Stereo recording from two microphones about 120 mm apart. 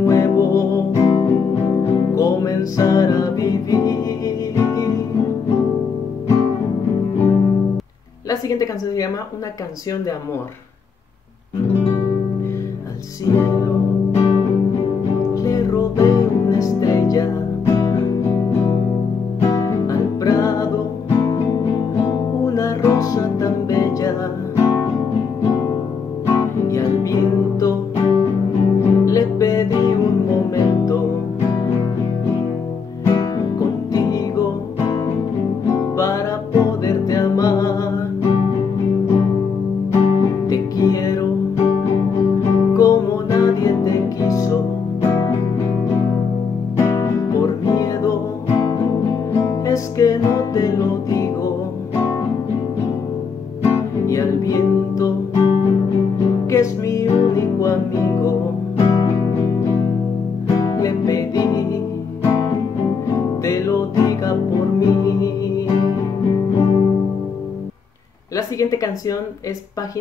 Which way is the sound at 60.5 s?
30° left (ahead or behind).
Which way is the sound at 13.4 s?
25° left (ahead or behind).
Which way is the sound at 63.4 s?
25° left (ahead or behind).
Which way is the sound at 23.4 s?
30° left (ahead or behind).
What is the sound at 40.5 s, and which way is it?
Music, 30° left (ahead or behind).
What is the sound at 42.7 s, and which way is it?
Music, 30° left (ahead or behind).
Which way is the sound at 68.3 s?
30° left (ahead or behind).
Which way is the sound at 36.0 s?
25° left (ahead or behind).